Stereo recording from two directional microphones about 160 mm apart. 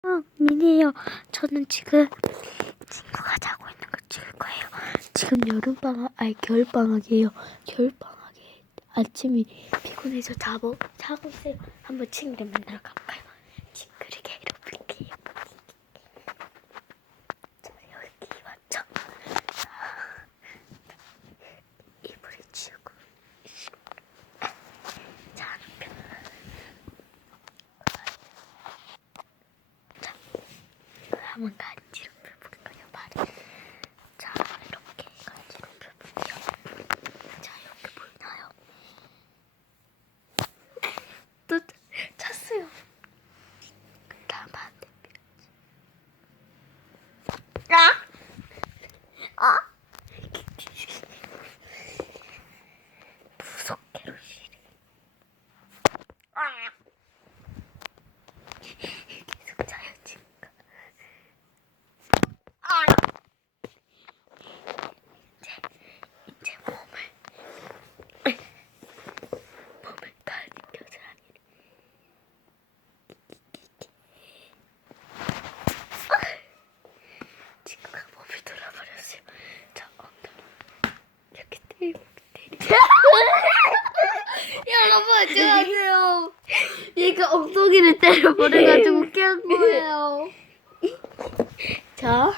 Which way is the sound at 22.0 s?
15° left (ahead or behind).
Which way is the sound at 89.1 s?
15° right (ahead or behind).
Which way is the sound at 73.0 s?
15° right (ahead or behind).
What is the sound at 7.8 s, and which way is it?
Speech, 45° right (ahead or behind).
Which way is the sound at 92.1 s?
35° right (ahead or behind).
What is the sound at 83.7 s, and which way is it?
Laughter, 60° right (ahead or behind).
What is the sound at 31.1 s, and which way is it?
Whispering, 15° left (ahead or behind).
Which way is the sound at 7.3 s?
35° right (ahead or behind).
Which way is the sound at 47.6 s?
15° right (ahead or behind).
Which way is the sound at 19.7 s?
5° left (ahead or behind).